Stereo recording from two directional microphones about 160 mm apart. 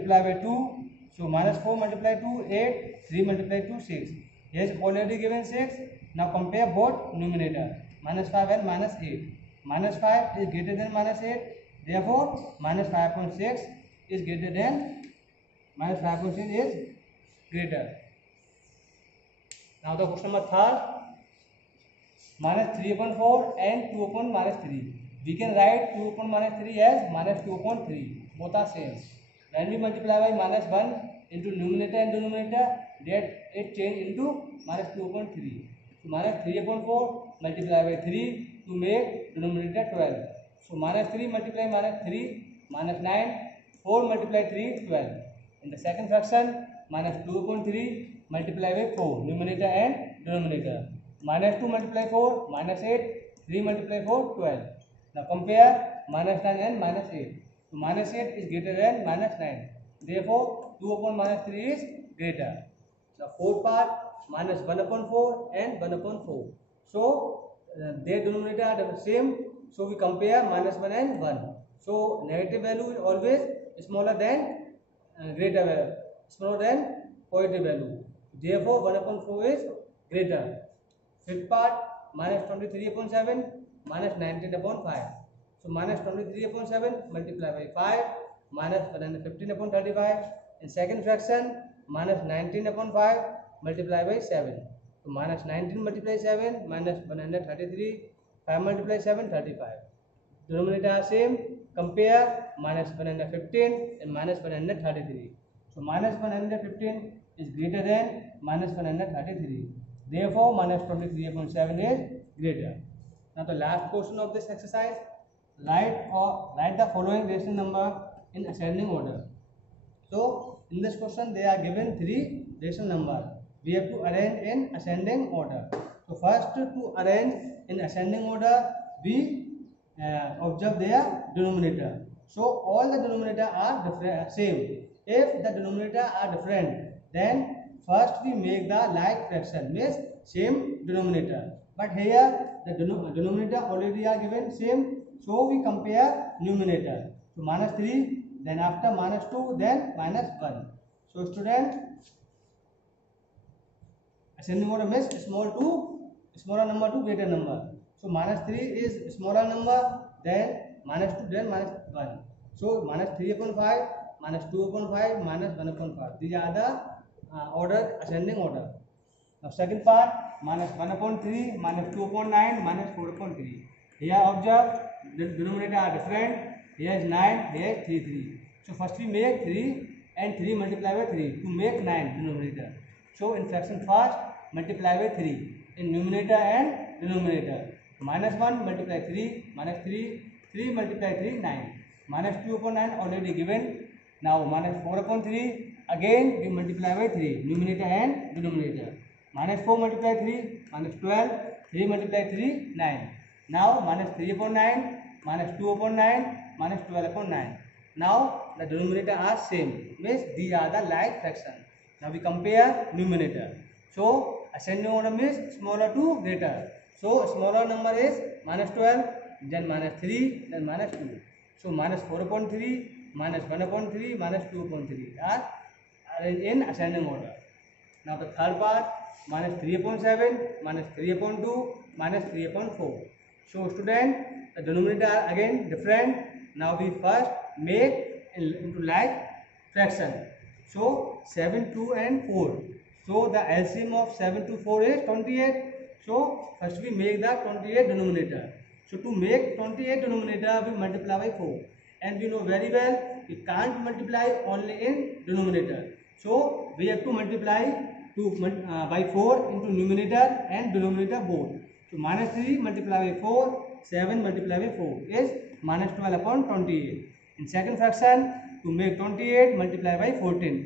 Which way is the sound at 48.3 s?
55° right (ahead or behind).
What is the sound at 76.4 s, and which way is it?
A man's voice, 85° right.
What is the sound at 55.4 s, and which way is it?
A man's voice, 60° right (ahead or behind).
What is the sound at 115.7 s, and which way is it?
A man's voice, 55° right (ahead or behind).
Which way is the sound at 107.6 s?
50° right (ahead or behind).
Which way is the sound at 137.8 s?
60° right (ahead or behind).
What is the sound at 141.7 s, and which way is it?
A woman's voice, 60° right (ahead or behind).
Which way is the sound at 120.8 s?
70° right (ahead or behind).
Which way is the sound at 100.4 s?
60° right (ahead or behind).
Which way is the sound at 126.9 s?
90° right.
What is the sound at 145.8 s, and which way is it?
A woman's voice, 55° right (ahead or behind).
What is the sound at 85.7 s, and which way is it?
A man's voice, 90° right.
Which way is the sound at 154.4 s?
50° right (ahead or behind).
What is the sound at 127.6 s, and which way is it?
Speech, 75° right (ahead or behind).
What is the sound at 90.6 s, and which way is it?
A man's voice, 65° right (ahead or behind).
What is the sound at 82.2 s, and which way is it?
A man's voice, 80° right.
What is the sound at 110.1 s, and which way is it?
A man's voice, 45° right (ahead or behind).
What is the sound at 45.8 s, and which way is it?
A man's voice, 50° right (ahead or behind).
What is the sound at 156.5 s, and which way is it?
A man's voice, 65° right (ahead or behind).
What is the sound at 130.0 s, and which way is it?
A man's voice, 55° right (ahead or behind).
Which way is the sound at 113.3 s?
80° right.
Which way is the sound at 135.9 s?
70° right (ahead or behind).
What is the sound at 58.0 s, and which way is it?
A man's voice, 80° right.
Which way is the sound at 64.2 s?
75° right (ahead or behind).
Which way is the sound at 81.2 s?
90° right.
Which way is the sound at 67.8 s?
75° right (ahead or behind).